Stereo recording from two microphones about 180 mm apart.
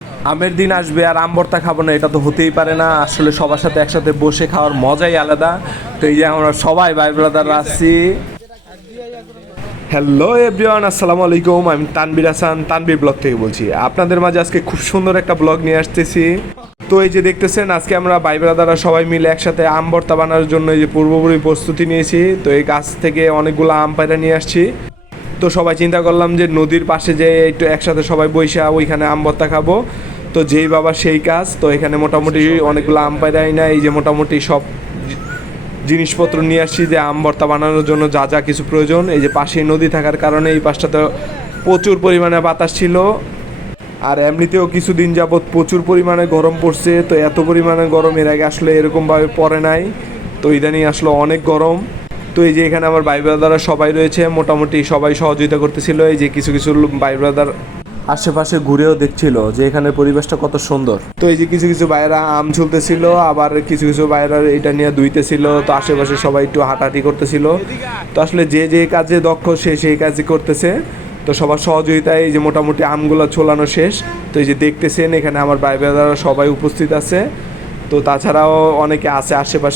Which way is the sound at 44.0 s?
25° right (ahead or behind).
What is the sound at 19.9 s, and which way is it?
A man's voice, 10° right (ahead or behind).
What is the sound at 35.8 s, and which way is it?
A man's voice, 10° right (ahead or behind).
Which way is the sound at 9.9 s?
10° right (ahead or behind).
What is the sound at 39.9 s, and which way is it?
A man's voice, 10° right (ahead or behind).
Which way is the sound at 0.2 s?
20° right (ahead or behind).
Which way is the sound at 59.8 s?
15° right (ahead or behind).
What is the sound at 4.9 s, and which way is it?
A man's voice, 10° right (ahead or behind).